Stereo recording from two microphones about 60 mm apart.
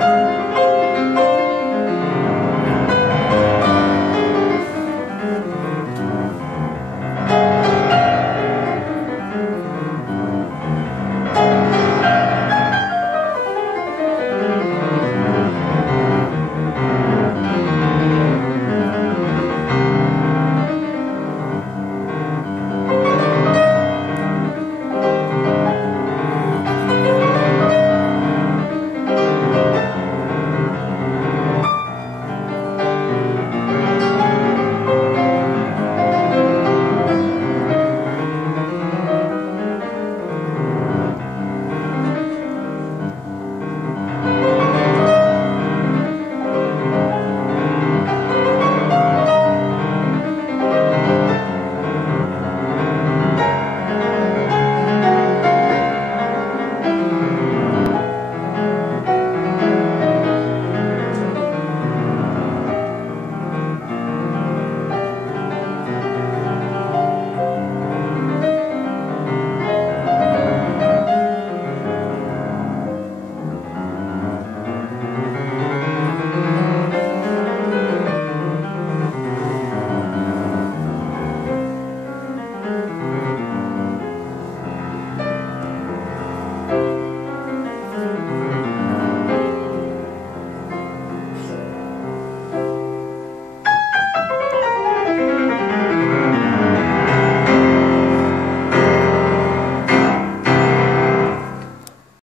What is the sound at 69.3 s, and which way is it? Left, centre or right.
Music, centre.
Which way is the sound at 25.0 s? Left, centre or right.
Centre.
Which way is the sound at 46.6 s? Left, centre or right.
Left.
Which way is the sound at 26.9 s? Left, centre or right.
Left.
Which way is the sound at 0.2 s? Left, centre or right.
Centre.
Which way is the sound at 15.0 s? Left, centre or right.
Left.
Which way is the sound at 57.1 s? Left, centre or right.
Left.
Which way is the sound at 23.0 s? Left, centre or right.
Left.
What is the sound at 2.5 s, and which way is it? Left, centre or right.
Music, left.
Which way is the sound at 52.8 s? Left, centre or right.
Left.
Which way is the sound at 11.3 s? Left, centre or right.
Left.